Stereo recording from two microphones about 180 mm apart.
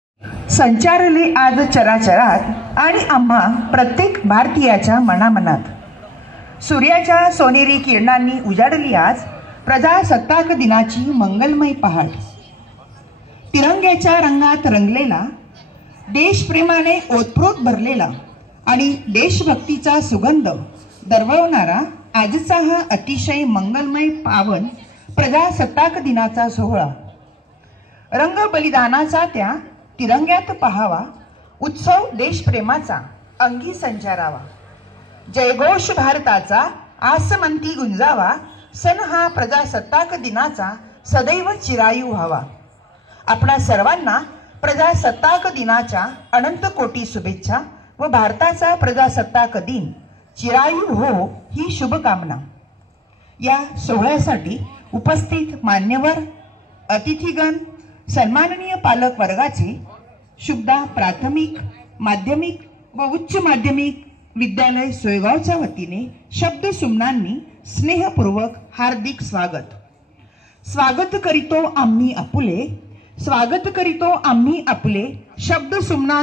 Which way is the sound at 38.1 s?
30° left (ahead or behind).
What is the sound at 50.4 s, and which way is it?
A woman's voice, 35° left (ahead or behind).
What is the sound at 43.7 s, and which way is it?
Speech, 15° left (ahead or behind).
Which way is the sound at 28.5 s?
30° left (ahead or behind).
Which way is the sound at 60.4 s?
40° left (ahead or behind).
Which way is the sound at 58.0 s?
40° left (ahead or behind).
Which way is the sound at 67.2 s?
15° left (ahead or behind).